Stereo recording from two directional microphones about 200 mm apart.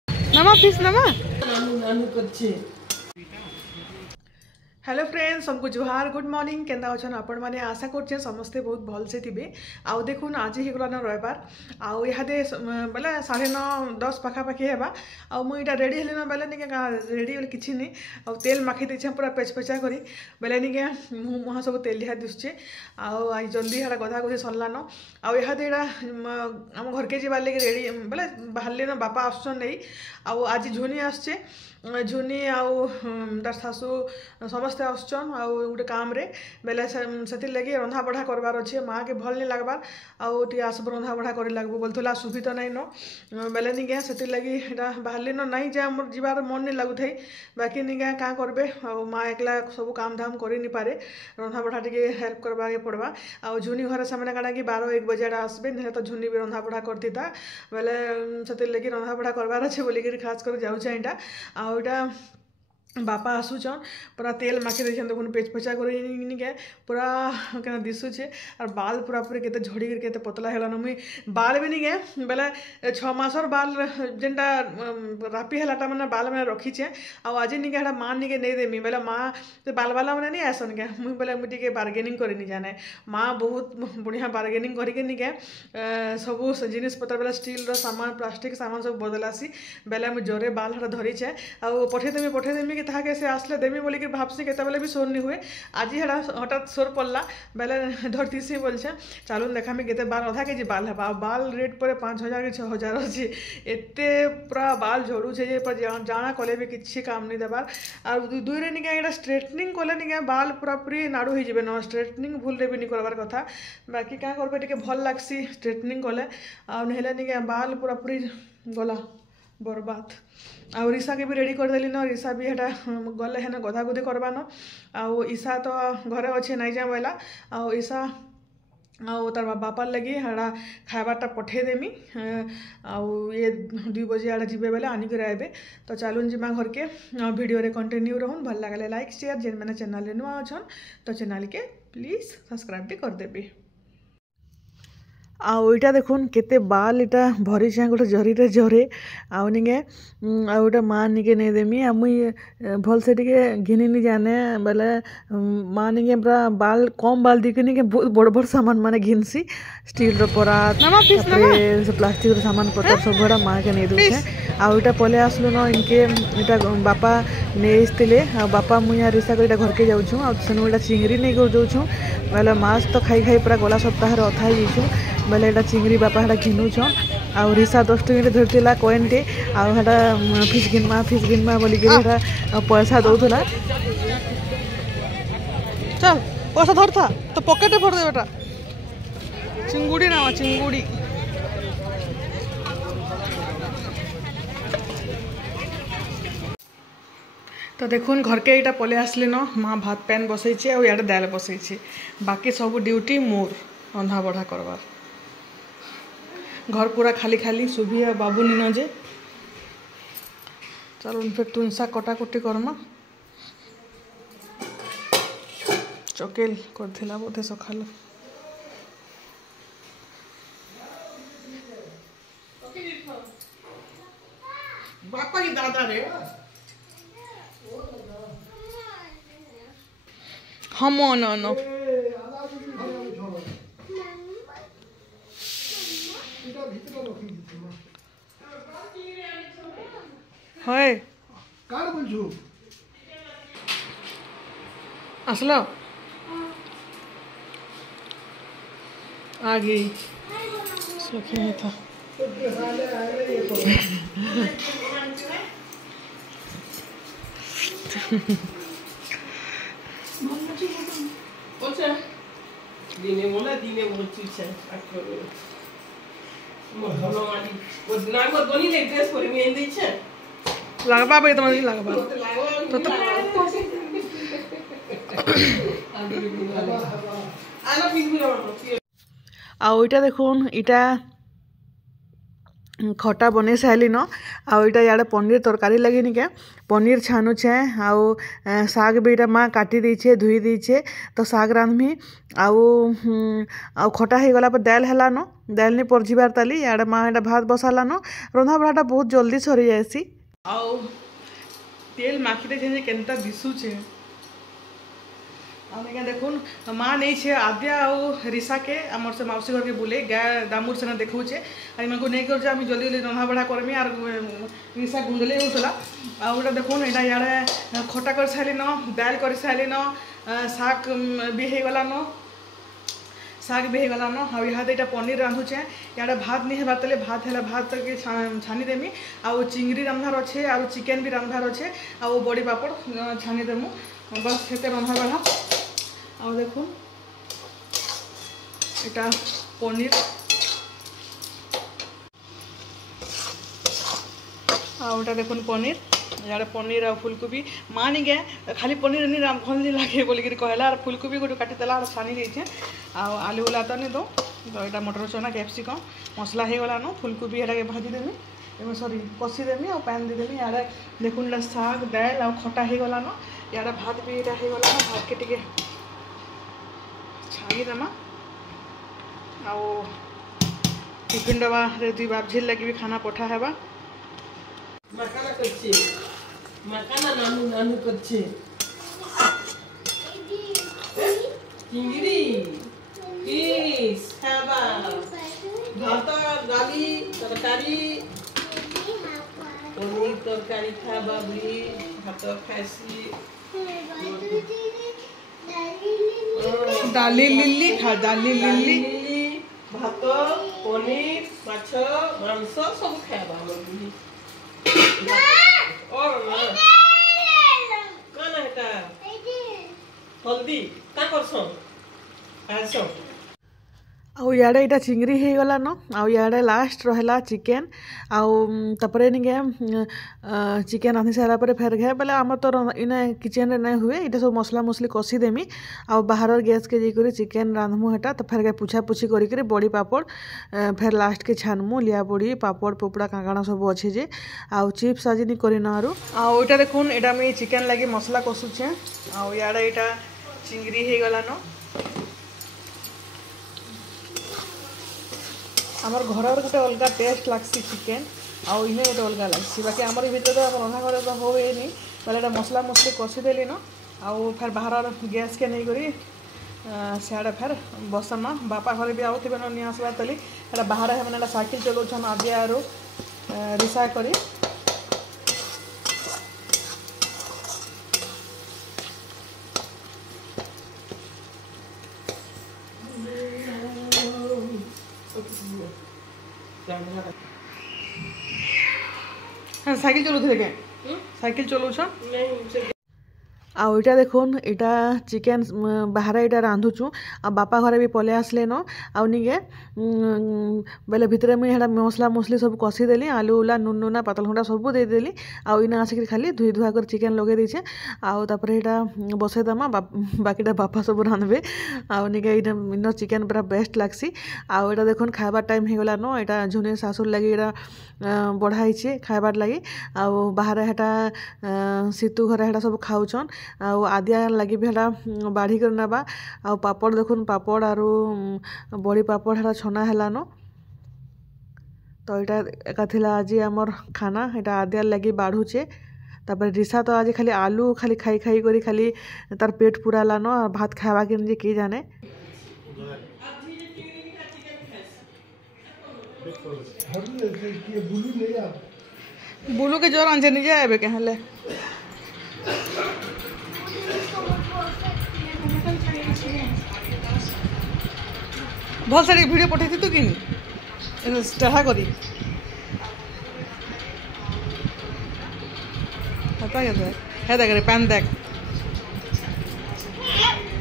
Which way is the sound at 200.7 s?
15° right (ahead or behind).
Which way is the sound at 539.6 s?
20° right (ahead or behind).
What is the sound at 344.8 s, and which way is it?
Speech, centre (ahead or behind).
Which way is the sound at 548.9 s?
10° right (ahead or behind).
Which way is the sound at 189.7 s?
10° right (ahead or behind).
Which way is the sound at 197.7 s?
15° right (ahead or behind).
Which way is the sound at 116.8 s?
Centre (ahead or behind).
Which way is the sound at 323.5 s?
5° left (ahead or behind).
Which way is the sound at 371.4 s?
10° right (ahead or behind).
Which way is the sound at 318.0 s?
5° left (ahead or behind).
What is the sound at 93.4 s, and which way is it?
Speech, centre (ahead or behind).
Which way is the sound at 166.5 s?
Centre (ahead or behind).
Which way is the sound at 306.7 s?
Centre (ahead or behind).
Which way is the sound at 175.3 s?
Centre (ahead or behind).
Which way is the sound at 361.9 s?
5° right (ahead or behind).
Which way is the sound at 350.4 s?
5° right (ahead or behind).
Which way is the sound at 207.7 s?
30° right (ahead or behind).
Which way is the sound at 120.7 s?
Centre (ahead or behind).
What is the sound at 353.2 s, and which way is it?
Stir, 5° right (ahead or behind).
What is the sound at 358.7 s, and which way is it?
A woman's voice, 20° right (ahead or behind).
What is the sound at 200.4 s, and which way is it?
Speech, 30° right (ahead or behind).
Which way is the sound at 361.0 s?
5° right (ahead or behind).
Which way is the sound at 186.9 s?
30° right (ahead or behind).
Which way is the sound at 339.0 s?
Centre (ahead or behind).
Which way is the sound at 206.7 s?
15° right (ahead or behind).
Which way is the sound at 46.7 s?
Centre (ahead or behind).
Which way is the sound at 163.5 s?
Centre (ahead or behind).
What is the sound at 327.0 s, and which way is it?
Speech, 5° left (ahead or behind).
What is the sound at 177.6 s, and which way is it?
Speech, centre (ahead or behind).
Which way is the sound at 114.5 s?
5° right (ahead or behind).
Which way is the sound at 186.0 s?
30° right (ahead or behind).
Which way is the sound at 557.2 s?
15° right (ahead or behind).